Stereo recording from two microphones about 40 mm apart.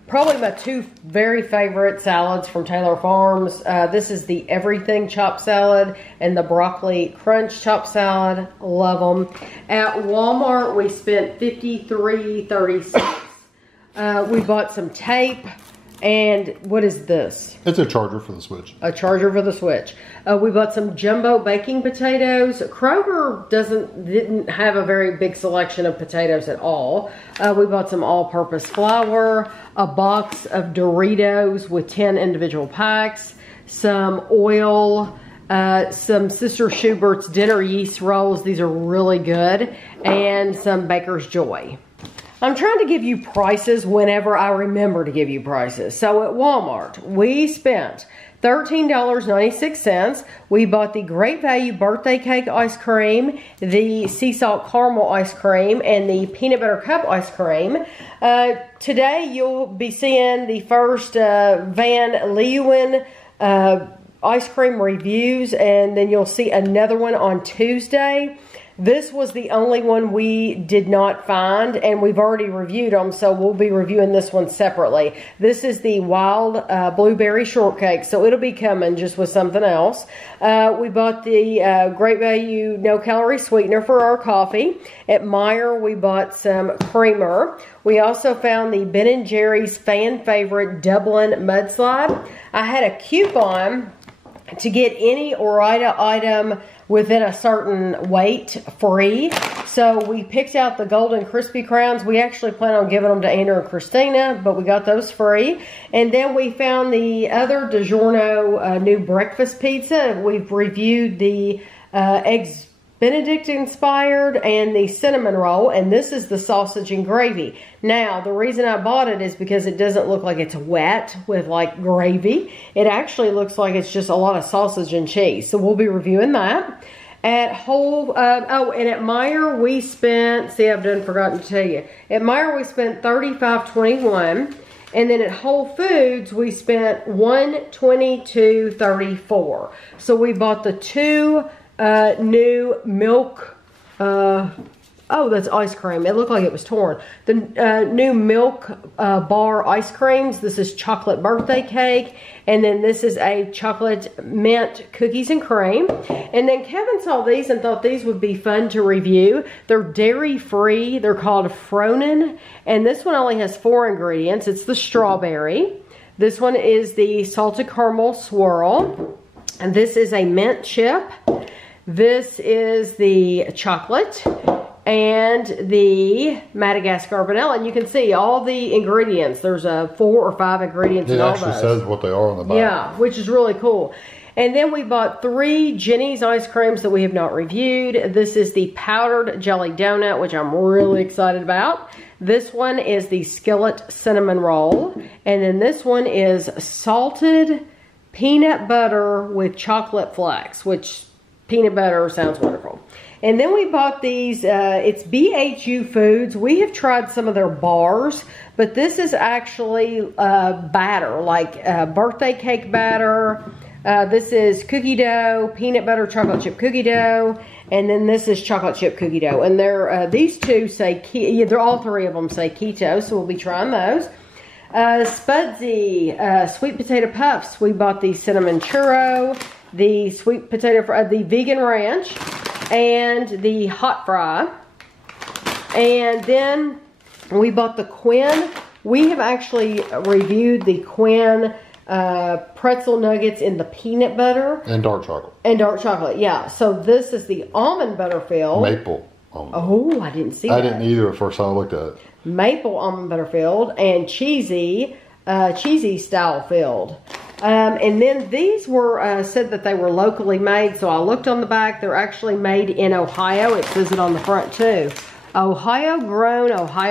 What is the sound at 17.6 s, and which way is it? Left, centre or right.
Speech, centre.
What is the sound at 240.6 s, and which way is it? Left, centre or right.
A woman's voice, left.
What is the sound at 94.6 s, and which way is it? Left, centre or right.
A woman's voice, left.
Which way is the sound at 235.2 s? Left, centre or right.
Centre.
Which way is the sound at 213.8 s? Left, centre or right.
Left.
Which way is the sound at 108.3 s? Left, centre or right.
Centre.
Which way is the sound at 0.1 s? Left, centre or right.
Left.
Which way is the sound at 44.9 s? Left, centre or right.
Centre.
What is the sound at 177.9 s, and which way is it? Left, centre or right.
Speech, left.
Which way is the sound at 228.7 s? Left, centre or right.
Centre.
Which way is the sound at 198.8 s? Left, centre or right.
Centre.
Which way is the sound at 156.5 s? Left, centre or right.
Centre.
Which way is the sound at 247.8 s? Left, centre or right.
Centre.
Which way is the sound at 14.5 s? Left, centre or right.
Left.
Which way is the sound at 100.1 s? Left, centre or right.
Left.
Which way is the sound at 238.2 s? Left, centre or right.
Centre.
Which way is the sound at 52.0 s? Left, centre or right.
Left.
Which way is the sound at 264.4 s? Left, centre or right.
Left.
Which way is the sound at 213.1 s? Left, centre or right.
Centre.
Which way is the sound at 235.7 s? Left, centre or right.
Left.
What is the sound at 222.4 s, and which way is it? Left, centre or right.
A woman's voice, left.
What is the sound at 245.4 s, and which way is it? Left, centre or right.
A woman's voice, left.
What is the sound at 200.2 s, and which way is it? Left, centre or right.
A woman's voice, left.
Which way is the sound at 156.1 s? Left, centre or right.
Left.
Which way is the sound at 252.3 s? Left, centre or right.
Left.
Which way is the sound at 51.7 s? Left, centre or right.
Centre.